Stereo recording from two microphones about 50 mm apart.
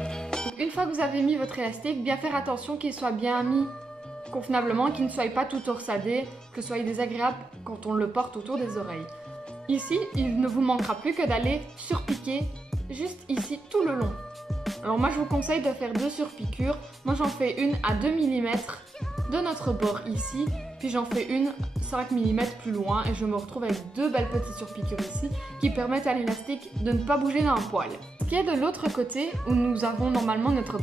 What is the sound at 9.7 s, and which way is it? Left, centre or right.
A woman's voice, right.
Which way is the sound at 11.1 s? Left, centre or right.
Right.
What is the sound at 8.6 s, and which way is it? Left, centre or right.
Speech, centre.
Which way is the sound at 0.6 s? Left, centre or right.
Right.